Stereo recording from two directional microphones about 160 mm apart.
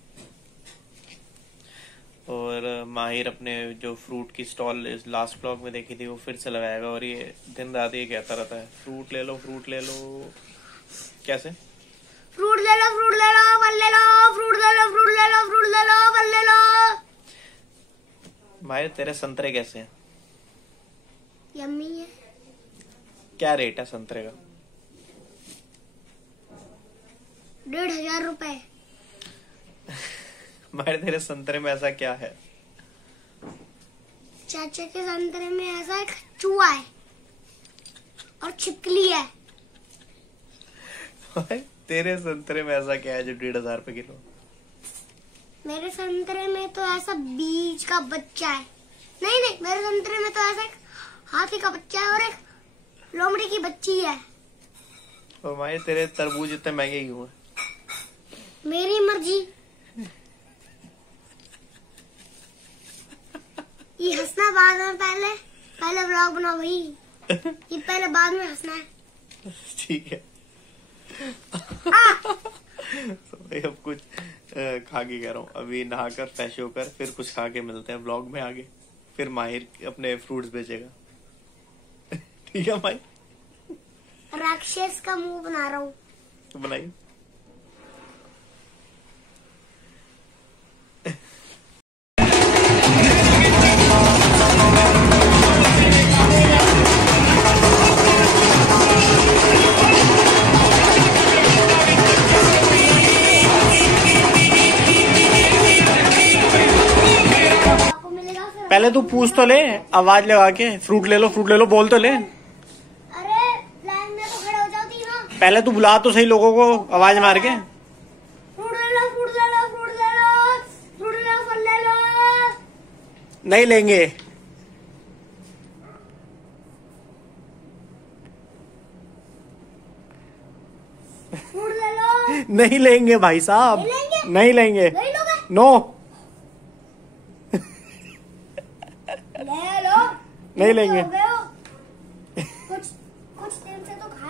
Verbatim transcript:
और माहिर अपने जो फ्रूट की स्टॉल इस लास्ट ब्लॉग में देखी थी वो फिर से लगाएगा और ये दिन रात ये कहता रहता है फ्रूट ले लो फ्रूट ले लो। कैसे? फ्रूट ले लो फ्रूट ले लो फल ले लो फ्रूट ले लो फ्रूट ले लो फ्रूट ले लो फल ले लो। माहिर तेरे संतरे कैसे हैं? यम्मी है। क्या रेट है संतरे का? डेढ़ हजार रुपए। माहिर तेरे संतरे में ऐसा क्या है? चाचा के संतरे में ऐसा एक चूहा है और छिपकली है। तेरे संतरे में ऐसा क्या है जो डेढ़ हजार रुपए किलो? मेरे संतरे में तो ऐसा बीज का बच्चा है। नहीं नहीं मेरे संतरे में तो ऐसा एक हाथी का बच्चा है और एक लोमड़ी की बच्ची है। और माहिर तेरे तरबूज इतने महंगे क्यों हैं? मेरी मर्जी। ये हंसना बाद में, पहले पहले व्लॉग बनाओ भाई। ये पहले बाद में हंसना है। ठीक है। तो भाई अब कुछ खा के कह रहा हूँ, अभी नहाकर फ्रेश होकर फिर कुछ खा के मिलते हैं व्लॉग में आगे। फिर माहिर अपने फ्रूट्स बेचेगा। ठीक है भाई। राक्षस का मुंह बना रहा हूँ। तो बनाइए। पहले तू पूछ तो ले, आवाज लगा के फ्रूट ले लो फ्रूट ले लो बोल तो ले। अरे लाइन में तो खड़े हो जाती ना। पहले तू बुला तो सही लोगों को आवाज मार के। फ्रूट ले लो फ्रूट ले लो फ्रूट ले लो फ्रूट ले लो फल ले लो। नहीं लेंगे। फ्रूट ले लो। नहीं लेंगे भाई साहब, नहीं लेंगे। नो ले लो। नहीं लेंगे। कुछ कुछ दिन से तो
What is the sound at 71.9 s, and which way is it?
Speech, 20° right (ahead or behind).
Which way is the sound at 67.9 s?
15° right (ahead or behind).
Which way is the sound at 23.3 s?
5° left (ahead or behind).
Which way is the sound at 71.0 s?
Centre (ahead or behind).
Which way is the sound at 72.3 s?
Centre (ahead or behind).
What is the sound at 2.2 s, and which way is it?
Speech, 5° left (ahead or behind).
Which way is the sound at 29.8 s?
Centre (ahead or behind).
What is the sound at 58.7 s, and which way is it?
A child's voice, 15° right (ahead or behind).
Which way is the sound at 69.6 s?
Centre (ahead or behind).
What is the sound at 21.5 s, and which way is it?
A child's voice, 20° right (ahead or behind).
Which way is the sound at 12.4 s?
15° right (ahead or behind).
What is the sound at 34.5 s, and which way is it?
A child's voice, 20° right (ahead or behind).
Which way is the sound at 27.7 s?
20° right (ahead or behind).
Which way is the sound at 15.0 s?
15° right (ahead or behind).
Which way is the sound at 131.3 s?
10° right (ahead or behind).